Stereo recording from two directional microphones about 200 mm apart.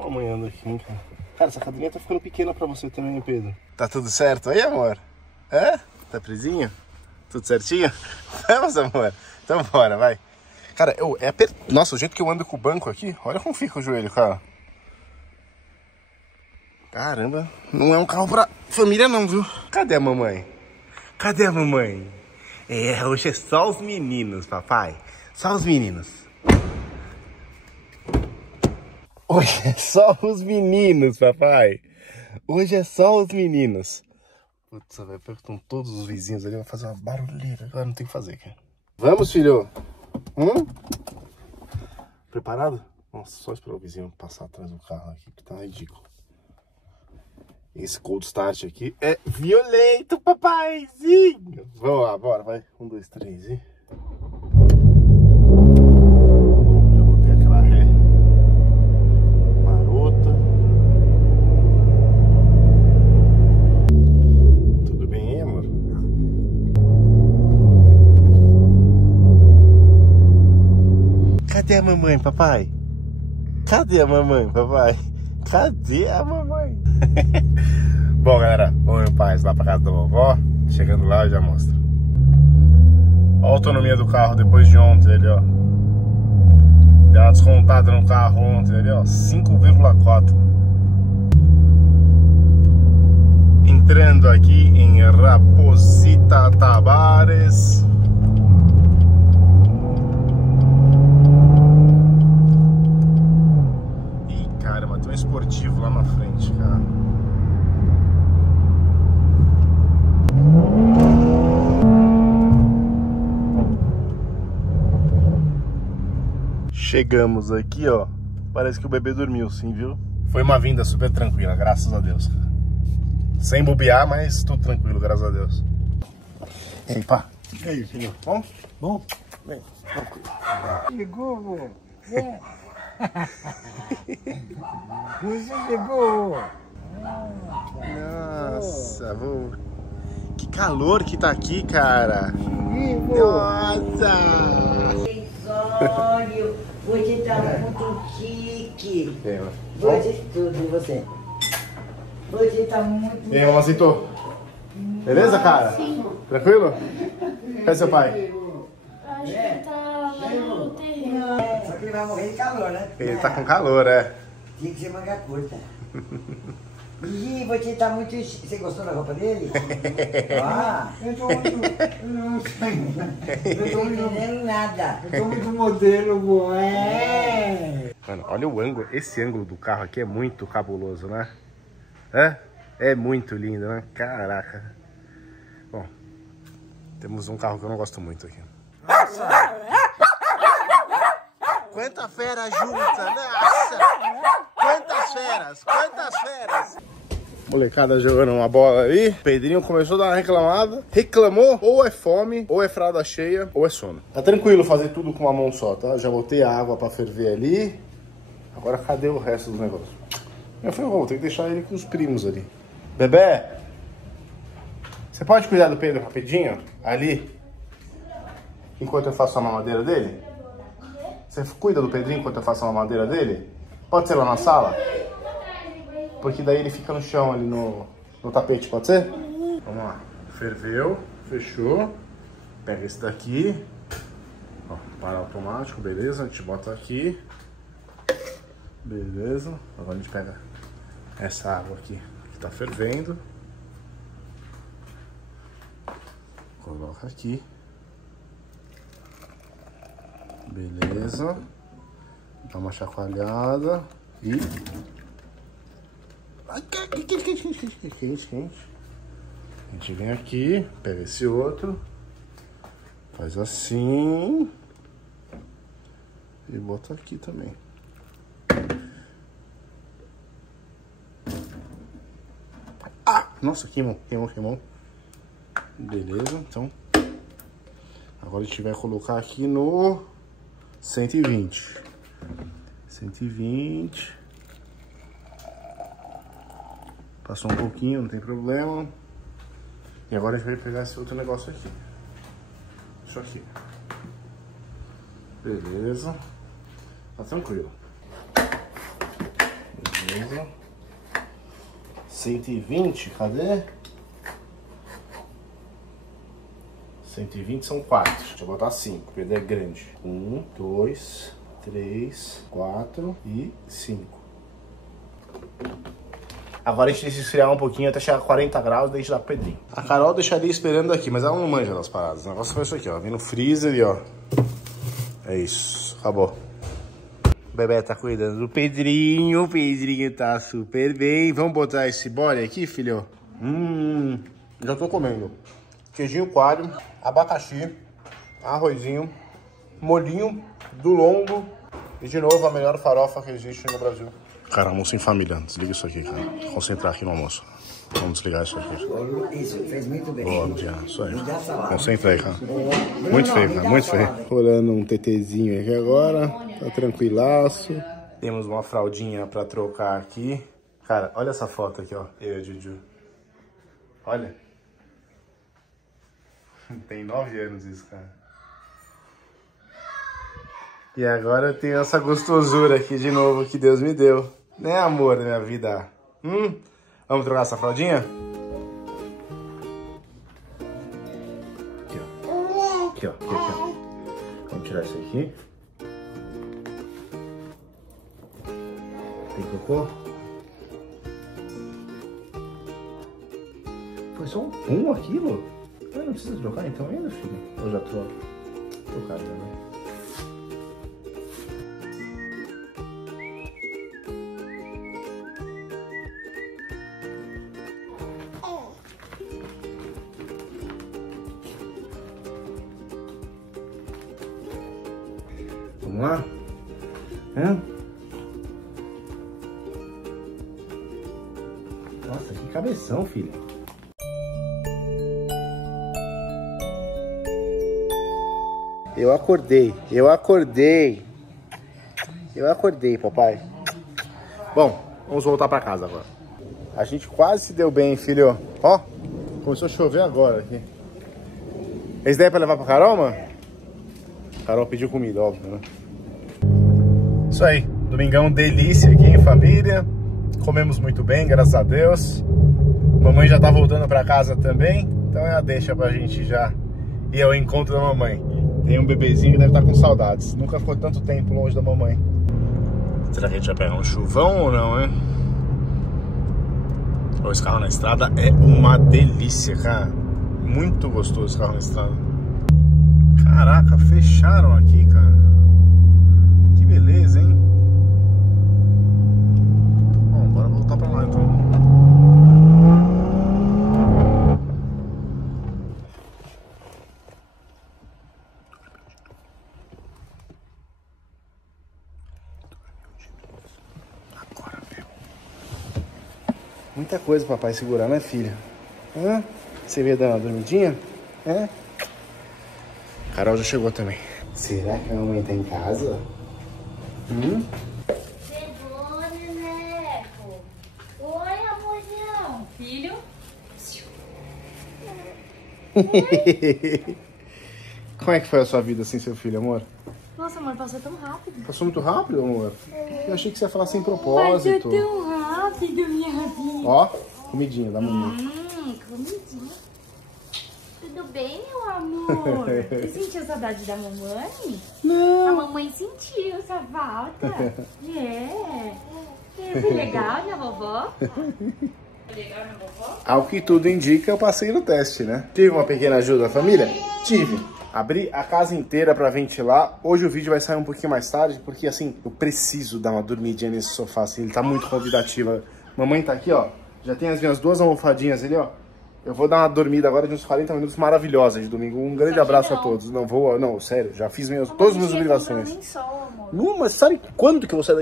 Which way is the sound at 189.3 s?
Centre (ahead or behind).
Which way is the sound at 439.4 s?
25° left (ahead or behind).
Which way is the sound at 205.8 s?
15° left (ahead or behind).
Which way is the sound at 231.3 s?
25° right (ahead or behind).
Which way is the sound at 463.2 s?
25° left (ahead or behind).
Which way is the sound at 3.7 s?
Centre (ahead or behind).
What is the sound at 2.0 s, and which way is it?
Speech, 25° right (ahead or behind).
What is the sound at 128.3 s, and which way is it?
Speech, 20° left (ahead or behind).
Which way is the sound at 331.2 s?
15° left (ahead or behind).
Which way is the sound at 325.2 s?
15° left (ahead or behind).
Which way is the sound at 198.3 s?
Centre (ahead or behind).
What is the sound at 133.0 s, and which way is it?
Speech, 5° left (ahead or behind).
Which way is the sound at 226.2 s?
5° right (ahead or behind).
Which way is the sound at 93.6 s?
30° left (ahead or behind).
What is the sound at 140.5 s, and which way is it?
Speech, 35° left (ahead or behind).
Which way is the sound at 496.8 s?
5° right (ahead or behind).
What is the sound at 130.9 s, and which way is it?
Speech, 5° left (ahead or behind).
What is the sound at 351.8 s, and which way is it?
Speech, 45° left (ahead or behind).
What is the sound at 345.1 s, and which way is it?
Speech, 25° left (ahead or behind).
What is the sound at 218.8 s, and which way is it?
Speech, 10° right (ahead or behind).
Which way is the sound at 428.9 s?
5° right (ahead or behind).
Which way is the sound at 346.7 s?
45° left (ahead or behind).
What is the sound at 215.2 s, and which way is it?
Speech, 10° right (ahead or behind).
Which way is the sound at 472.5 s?
Centre (ahead or behind).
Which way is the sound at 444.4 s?
5° right (ahead or behind).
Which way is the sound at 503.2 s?
Centre (ahead or behind).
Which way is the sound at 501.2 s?
10° right (ahead or behind).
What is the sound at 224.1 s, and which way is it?
Speech, 10° right (ahead or behind).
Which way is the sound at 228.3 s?
15° right (ahead or behind).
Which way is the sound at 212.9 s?
10° right (ahead or behind).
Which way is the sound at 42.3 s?
10° left (ahead or behind).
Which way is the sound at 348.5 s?
35° left (ahead or behind).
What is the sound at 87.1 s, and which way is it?
Speech, 10° left (ahead or behind).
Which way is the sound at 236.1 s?
15° right (ahead or behind).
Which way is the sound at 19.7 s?
5° left (ahead or behind).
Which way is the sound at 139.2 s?
20° left (ahead or behind).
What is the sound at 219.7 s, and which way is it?
A man's voice, 15° left (ahead or behind).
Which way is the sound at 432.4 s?
10° right (ahead or behind).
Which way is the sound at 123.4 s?
15° right (ahead or behind).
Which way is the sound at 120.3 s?
15° right (ahead or behind).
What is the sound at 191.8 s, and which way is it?
Speech, 20° left (ahead or behind).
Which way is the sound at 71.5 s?
45° right (ahead or behind).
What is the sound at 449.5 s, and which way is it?
Vehicle, 10° right (ahead or behind).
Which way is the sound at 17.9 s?
20° left (ahead or behind).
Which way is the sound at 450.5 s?
10° right (ahead or behind).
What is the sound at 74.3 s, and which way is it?
Speech, 25° right (ahead or behind).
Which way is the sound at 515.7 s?
5° left (ahead or behind).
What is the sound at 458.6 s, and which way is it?
Speech, 40° right (ahead or behind).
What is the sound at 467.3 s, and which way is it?
Speech, 25° left (ahead or behind).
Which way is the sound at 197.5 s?
30° left (ahead or behind).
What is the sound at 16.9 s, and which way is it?
Speech, 30° left (ahead or behind).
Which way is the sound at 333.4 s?
5° left (ahead or behind).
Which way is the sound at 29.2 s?
30° right (ahead or behind).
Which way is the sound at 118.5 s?
Centre (ahead or behind).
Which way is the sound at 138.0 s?
10° left (ahead or behind).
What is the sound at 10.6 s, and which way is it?
A man's voice, 20° left (ahead or behind).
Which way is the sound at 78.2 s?
10° right (ahead or behind).